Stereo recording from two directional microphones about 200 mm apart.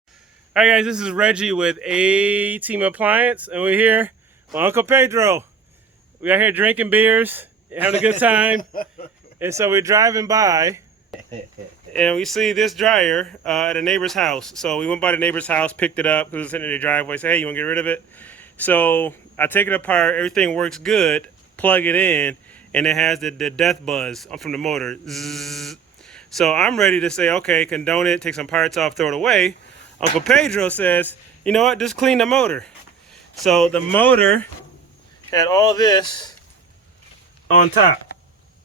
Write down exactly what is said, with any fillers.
Hi guys, this is Reggie with A-Team Appliance, and we're here with Uncle Pedro. We are here drinking beers, having a good time, and so we're driving by, and we see this dryer uh, at a neighbor's house. So we went by the neighbor's house, picked it up, because it was in the driveway, said, hey, you want to get rid of it? So I take it apart, everything works good, plug it in, and it has the, the death buzz from the motor. Zzz. So I'm ready to say, okay, condone it, take some parts off, throw it away. Uncle Pedro says, you know what, just clean the motor. So the motor had all this on top.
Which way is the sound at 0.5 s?
5° right (ahead or behind).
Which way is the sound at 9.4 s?
15° right (ahead or behind).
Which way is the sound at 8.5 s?
45° left (ahead or behind).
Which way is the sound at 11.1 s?
Centre (ahead or behind).